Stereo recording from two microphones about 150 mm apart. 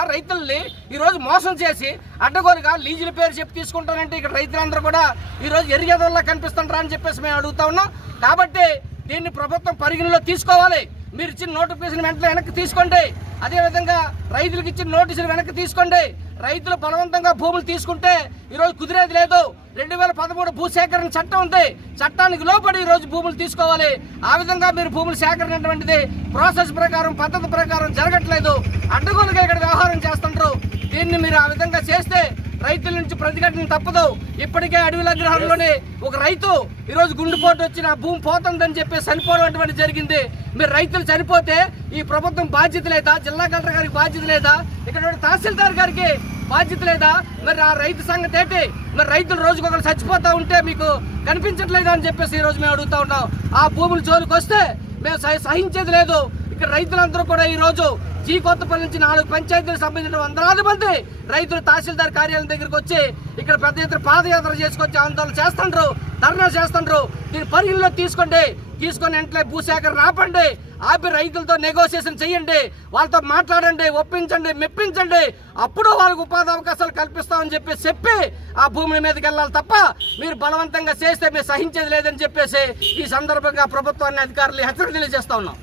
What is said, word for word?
రైతుల్ని ఈరోజు మోసం చేసి అడ్డగోలుగా లీజుల పేరు చెప్పి తీసుకుంటారంటే ఇక్కడ రైతులందరూ కూడా ఈరోజు ఎరిగేదల్లా కనిపిస్తుంటారా అని చెప్పేసి మేము అడుగుతా ఉన్నాం. కాబట్టి దీన్ని ప్రభుత్వం పరిగణలో తీసుకోవాలి. మీరు ఇచ్చిన నోటిఫికేషన్ వెంటనే వెనక్కి తీసుకోండి. అదేవిధంగా రైతులకు ఇచ్చిన నోటీసులు వెనక్కి తీసుకోండి. రైతులు బలవంతంగా భూములు తీసుకుంటే ఈరోజు కుదిరేది లేదు. రెండు వేల పదమూడు భూ సేకరణ చట్టం ఉంది. చట్టానికి లోబడి ఈరోజు భూములు తీసుకోవాలి. ఆ విధంగా మీరు భూములు సేకరణ అనేటువంటిది ప్రాసెస్ ప్రకారం పద్ధతి ప్రకారం జరగట్లేదు. అడ్డగోలుగా ఇక్కడ వ్యవహారం చేస్తుంటారు. దీన్ని మీరు ఆ విధంగా చేస్తే రైతుల నుంచి ప్రతిఘటన తప్పదు. ఇప్పటికే అడవిల గ్రహంలోనే ఒక రైతు ఈరోజు గుండెపోటు వచ్చి నా భూమి పోతుందని చెప్పి చనిపోవడం జరిగింది. మీరు రైతులు చనిపోతే ఈ ప్రభుత్వం బాధ్యత లేదా? జిల్లా కలెక్టర్ గారికి బాధ్యత లేదా? ఇక్కడ తహసీల్దార్ గారికి బాధ్యత లేదా? మరి ఆ రైతు సంగతి ఏంటి? మరి రైతులు రోజుకొకరు చచ్చిపోతూ ఉంటే మీకు కనిపించట్లేదా అని చెప్పేసి ఈరోజు మేము అడుగుతా ఉన్నాం. ఆ భూములు జోలికి వస్తే మేము సహించేది లేదు. ఇక్కడ రైతులందరూ కూడా ఈరోజు జీ కొత్తపల్లి నుంచి నాలుగు పంచాయతీలకు సంబంధించిన వందలాది మంది రైతులు తహసీల్దార్ కార్యాలయం దగ్గరికి వచ్చి ఇక్కడ పెద్ద ఎత్తున పాదయాత్ర చేసుకొచ్చి ఆందోళన చేస్తుండ్రు, ధర్నా చేస్తుండ్రు. దీన్ని పరిగణలో తీసుకోండి. తీసుకొని వెంటనే భూసేకరణ ఆపండి. ఆపి రైతులతో నెగోసియేషన్ చేయండి, వాళ్ళతో మాట్లాడండి, ఒప్పించండి, మెప్పించండి. అప్పుడు వాళ్ళకు ఉపాధి అవకాశాలు కల్పిస్తామని చెప్పి చెప్పి ఆ భూముల మీదకి వెళ్ళాలి తప్ప మీరు బలవంతంగా చేస్తే మేము సహించేది లేదని చెప్పేసి ఈ సందర్భంగా ప్రభుత్వాన్ని అధికారులు హెచ్చరిక తెలియజేస్తా ఉన్నాం.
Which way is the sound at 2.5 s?
35° left (ahead or behind).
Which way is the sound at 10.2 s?
35° left (ahead or behind).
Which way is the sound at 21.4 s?
35° left (ahead or behind).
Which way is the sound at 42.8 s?
30° left (ahead or behind).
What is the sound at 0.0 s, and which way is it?
A woman's voice, 35° left (ahead or behind).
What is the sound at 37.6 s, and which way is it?
Speech, 35° left (ahead or behind).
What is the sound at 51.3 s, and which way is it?
Speech, 30° left (ahead or behind).